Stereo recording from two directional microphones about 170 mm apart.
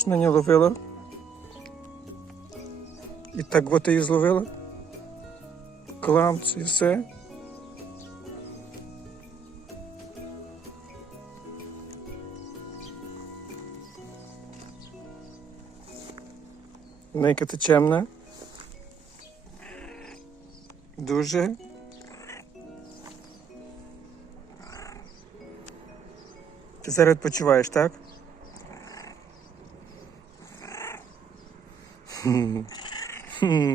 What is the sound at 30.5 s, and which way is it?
Dog, 20° left (ahead or behind).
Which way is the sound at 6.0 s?
10° left (ahead or behind).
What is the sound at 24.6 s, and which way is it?
Roaring cats, 20° left (ahead or behind).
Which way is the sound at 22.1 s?
15° left (ahead or behind).